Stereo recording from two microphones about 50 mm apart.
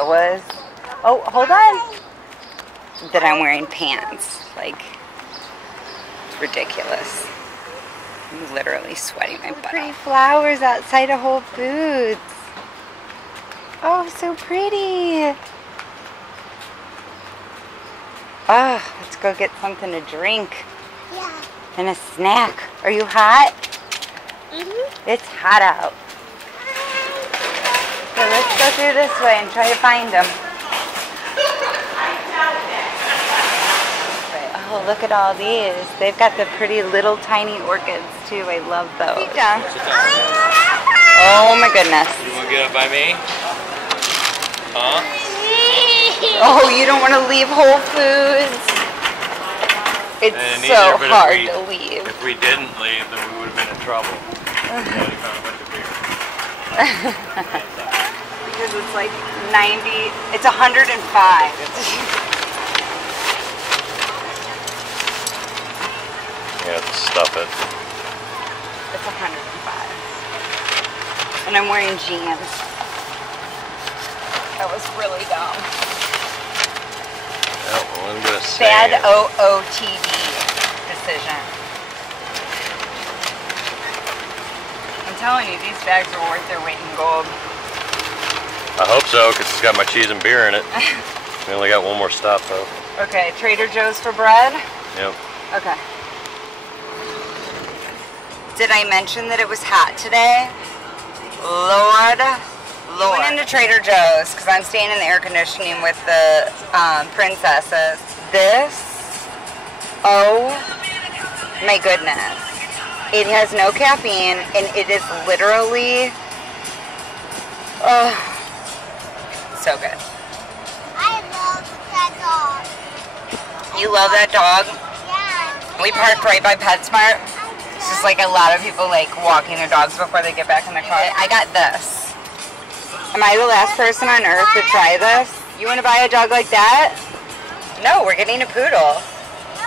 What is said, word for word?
was, oh, hold on, that I'm wearing pants. Like, it's ridiculous. I'm literally sweating my butt off. Pretty flowers outside of Whole Foods. Oh, so pretty. Oh, let's go get something to drink. Yeah. And a snack. Are you hot? Mm-hmm. It's hot out. So let's go through this way and try to find them. Oh, look at all these. They've got the pretty little tiny orchids too. I love those. Oh my goodness. You want to get up by me? Huh? Oh, you don't want to leave Whole Foods? It's so either, hard we, to leave. If we didn't leave, then we would have been in trouble. Because it's like ninety, it's one hundred five. You have to stuff it. It's one hundred five. And I'm wearing jeans. That was really dumb. Oh, well, I'm gonna say bad O O T D decision. I'm telling you, these bags are worth their weight in gold. I hope so, because it's got my cheese and beer in it. We only got one more stop, though. Okay, Trader Joe's for bread? Yep. Okay. Did I mention that it was hot today? Lord, Lord. I went into Trader Joe's because I'm staying in the air conditioning with the um, princesses. This, oh my goodness. It has no caffeine and it is literally, oh, so good. I love that dog. You love that dog? Yeah. We parked right by PetSmart. It's just like a lot of people like walking their dogs before they get back in their car. I got this. Am I the last person on earth to try this? You want to buy a dog like that? No, we're getting a poodle.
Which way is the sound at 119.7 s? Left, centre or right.
Centre.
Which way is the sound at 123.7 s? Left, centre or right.
Centre.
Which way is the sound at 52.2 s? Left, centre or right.
Centre.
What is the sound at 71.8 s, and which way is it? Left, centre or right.
Speech, centre.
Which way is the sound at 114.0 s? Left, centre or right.
Centre.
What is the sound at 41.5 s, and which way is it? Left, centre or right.
Speech, centre.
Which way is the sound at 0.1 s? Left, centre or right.
Left.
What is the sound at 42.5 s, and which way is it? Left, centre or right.
Speech, right.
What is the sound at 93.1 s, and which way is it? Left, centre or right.
Speech, centre.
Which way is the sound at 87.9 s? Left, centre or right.
Centre.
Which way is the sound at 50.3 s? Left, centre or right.
Centre.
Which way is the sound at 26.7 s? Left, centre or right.
Left.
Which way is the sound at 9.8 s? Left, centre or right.
Centre.